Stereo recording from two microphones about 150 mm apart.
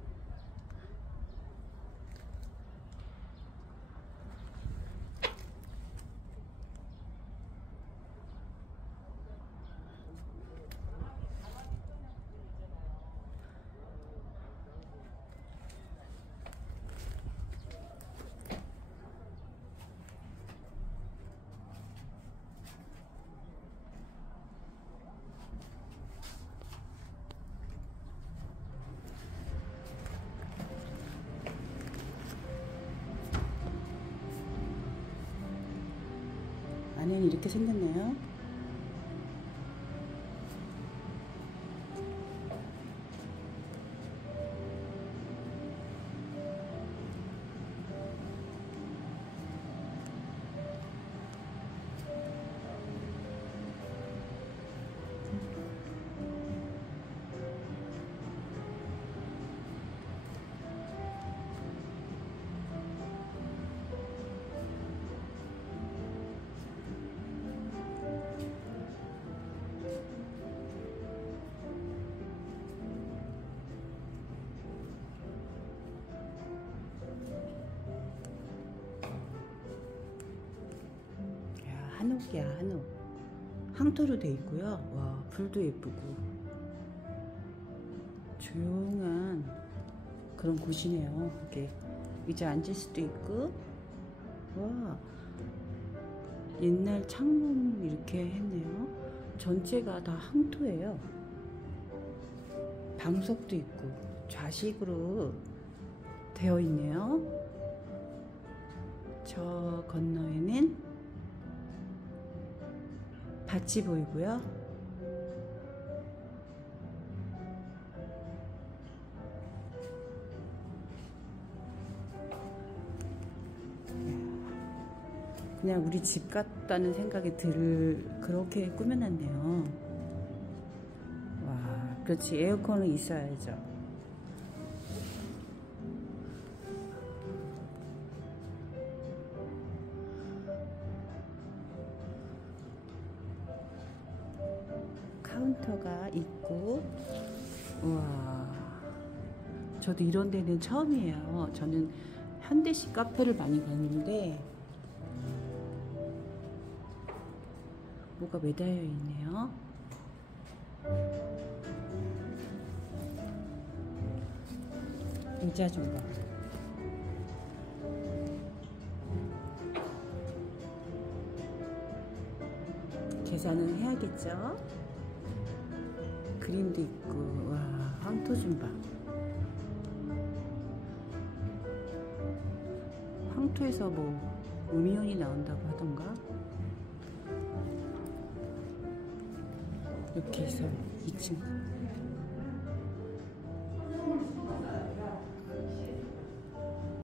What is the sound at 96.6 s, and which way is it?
A woman's voice, centre (ahead or behind).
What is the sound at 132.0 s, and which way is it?
Speech, 10° left (ahead or behind).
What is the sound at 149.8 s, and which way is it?
Speech, 10° left (ahead or behind).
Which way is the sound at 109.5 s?
5° left (ahead or behind).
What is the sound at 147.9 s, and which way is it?
Music, 20° left (ahead or behind).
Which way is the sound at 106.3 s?
10° left (ahead or behind).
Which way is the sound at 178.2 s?
15° left (ahead or behind).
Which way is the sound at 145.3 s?
10° left (ahead or behind).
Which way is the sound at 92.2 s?
5° left (ahead or behind).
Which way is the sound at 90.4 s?
25° left (ahead or behind).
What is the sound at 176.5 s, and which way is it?
Speech, 15° left (ahead or behind).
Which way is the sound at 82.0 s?
10° left (ahead or behind).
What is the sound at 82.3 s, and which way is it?
A woman's voice, 5° left (ahead or behind).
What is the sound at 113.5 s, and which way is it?
Speech, 5° left (ahead or behind).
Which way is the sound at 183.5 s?
15° left (ahead or behind).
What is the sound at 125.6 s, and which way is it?
A woman's voice, 15° left (ahead or behind).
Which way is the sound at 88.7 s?
15° left (ahead or behind).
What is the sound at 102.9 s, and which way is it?
Speech, centre (ahead or behind).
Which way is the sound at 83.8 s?
Centre (ahead or behind).